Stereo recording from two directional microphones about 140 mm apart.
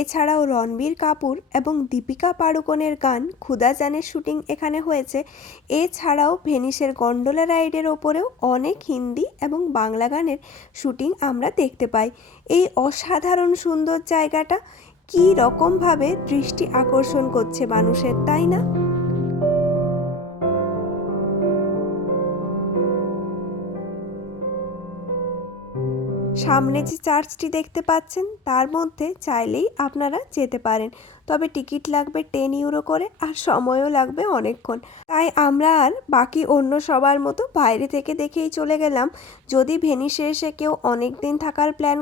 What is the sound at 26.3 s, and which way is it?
A woman's voice, 50° left (ahead or behind).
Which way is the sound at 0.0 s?
55° left (ahead or behind).